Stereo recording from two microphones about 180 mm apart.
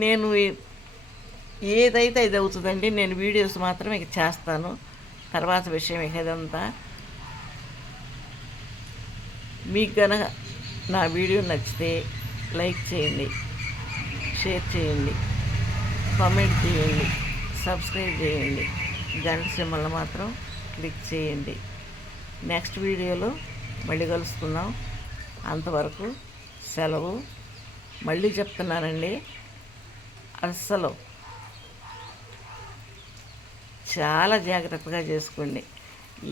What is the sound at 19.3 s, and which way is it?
Speech, 15° left (ahead or behind).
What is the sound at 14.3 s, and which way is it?
Speech, 10° left (ahead or behind).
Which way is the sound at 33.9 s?
10° left (ahead or behind).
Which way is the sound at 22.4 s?
10° left (ahead or behind).